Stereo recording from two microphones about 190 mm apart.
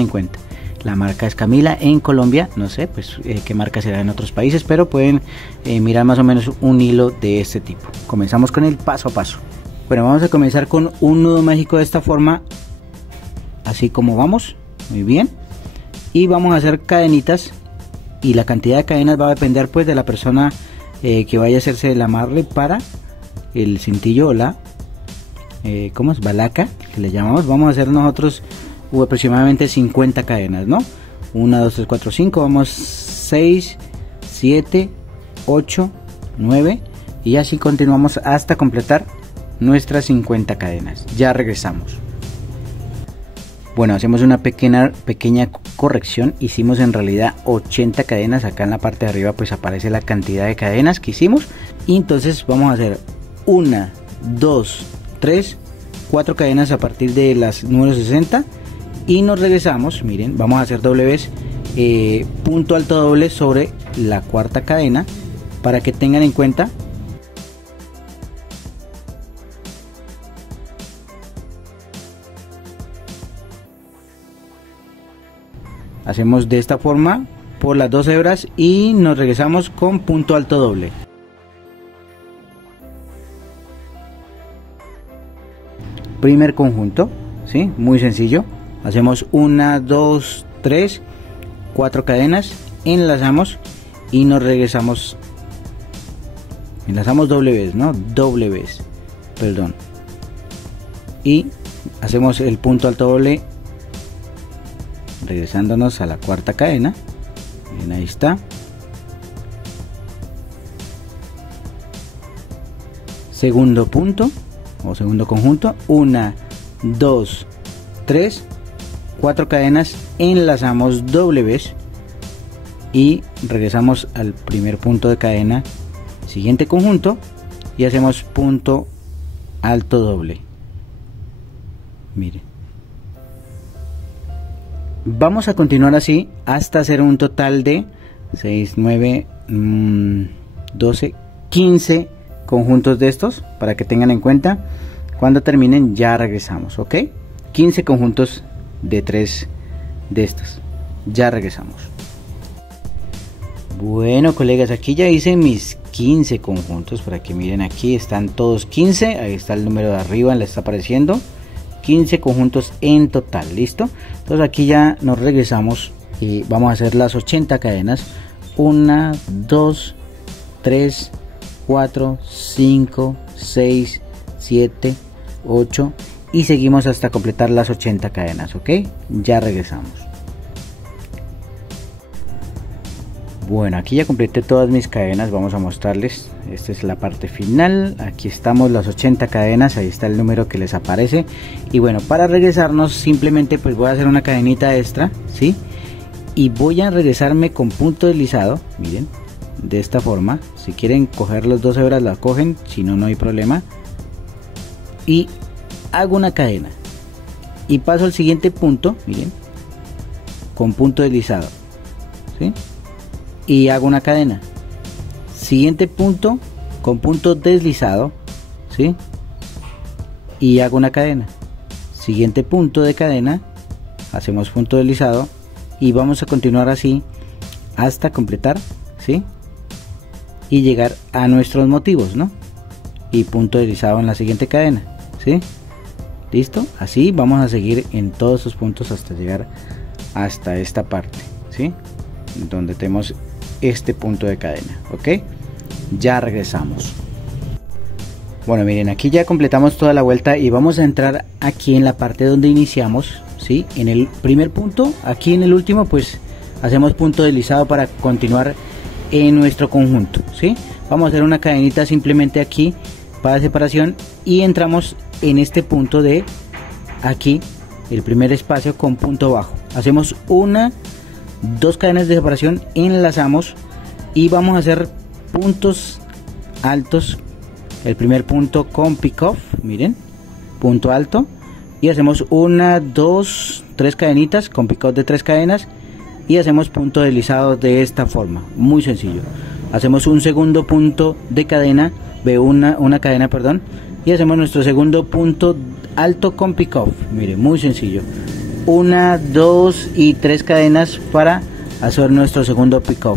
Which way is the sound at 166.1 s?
20° left (ahead or behind).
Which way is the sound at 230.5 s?
30° left (ahead or behind).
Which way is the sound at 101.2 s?
30° left (ahead or behind).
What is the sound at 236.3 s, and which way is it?
Speech, 35° left (ahead or behind).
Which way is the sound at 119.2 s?
35° left (ahead or behind).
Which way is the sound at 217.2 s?
30° left (ahead or behind).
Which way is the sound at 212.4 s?
30° left (ahead or behind).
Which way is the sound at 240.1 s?
5° left (ahead or behind).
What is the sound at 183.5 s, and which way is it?
Speech, 5° left (ahead or behind).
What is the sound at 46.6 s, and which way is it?
Speech, 10° left (ahead or behind).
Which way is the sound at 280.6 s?
35° left (ahead or behind).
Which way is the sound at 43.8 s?
Centre (ahead or behind).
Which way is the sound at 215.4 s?
30° left (ahead or behind).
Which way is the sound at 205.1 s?
30° left (ahead or behind).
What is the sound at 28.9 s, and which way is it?
Speech, 25° left (ahead or behind).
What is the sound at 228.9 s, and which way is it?
Music, 35° left (ahead or behind).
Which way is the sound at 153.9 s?
10° left (ahead or behind).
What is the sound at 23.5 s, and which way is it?
Speech, 30° left (ahead or behind).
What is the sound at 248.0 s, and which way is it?
Speech, 5° left (ahead or behind).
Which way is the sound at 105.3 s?
30° left (ahead or behind).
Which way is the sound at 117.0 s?
35° left (ahead or behind).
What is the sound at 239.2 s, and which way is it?
Speech, 20° left (ahead or behind).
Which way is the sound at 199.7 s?
30° left (ahead or behind).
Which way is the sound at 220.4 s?
30° left (ahead or behind).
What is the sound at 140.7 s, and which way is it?
Speech, 35° left (ahead or behind).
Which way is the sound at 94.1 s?
35° left (ahead or behind).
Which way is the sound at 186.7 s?
5° left (ahead or behind).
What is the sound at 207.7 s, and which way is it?
Speech, 35° left (ahead or behind).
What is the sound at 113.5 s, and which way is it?
Speech, 35° left (ahead or behind).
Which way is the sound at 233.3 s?
35° left (ahead or behind).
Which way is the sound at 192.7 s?
30° left (ahead or behind).